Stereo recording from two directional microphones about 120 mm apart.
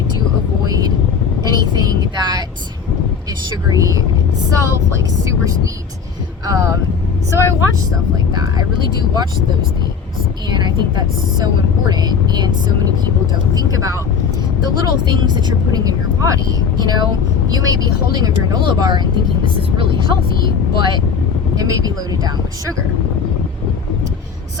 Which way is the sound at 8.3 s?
35° right (ahead or behind).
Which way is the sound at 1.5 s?
30° right (ahead or behind).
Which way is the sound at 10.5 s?
40° right (ahead or behind).